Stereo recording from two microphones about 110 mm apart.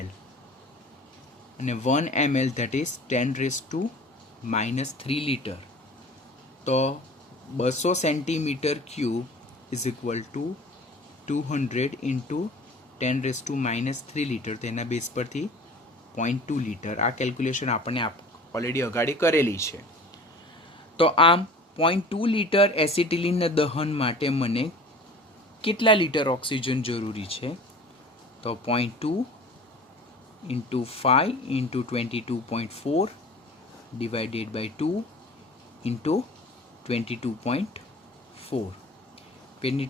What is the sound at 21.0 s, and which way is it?
Speech, 55° left (ahead or behind).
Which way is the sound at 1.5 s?
90° left.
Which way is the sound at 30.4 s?
65° left (ahead or behind).